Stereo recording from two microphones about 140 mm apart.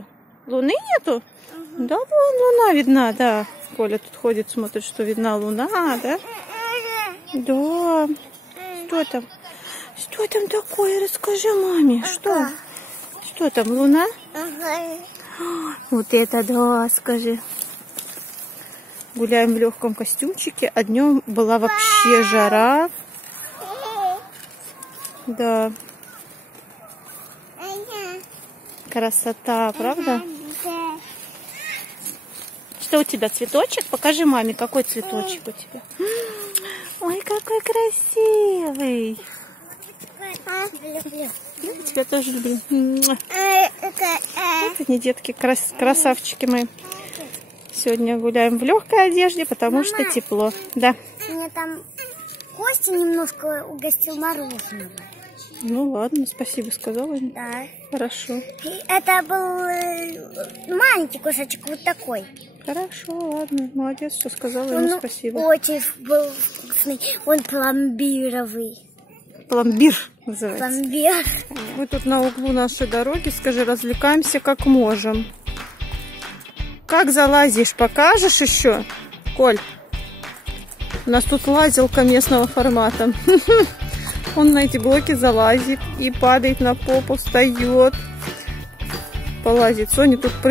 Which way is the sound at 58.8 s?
Centre (ahead or behind).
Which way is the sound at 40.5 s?
20° left (ahead or behind).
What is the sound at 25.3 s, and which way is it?
A woman's voice, 15° left (ahead or behind).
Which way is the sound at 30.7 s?
15° right (ahead or behind).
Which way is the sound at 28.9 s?
10° left (ahead or behind).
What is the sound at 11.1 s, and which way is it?
Speech, 5° left (ahead or behind).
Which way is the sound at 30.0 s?
Centre (ahead or behind).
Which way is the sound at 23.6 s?
Centre (ahead or behind).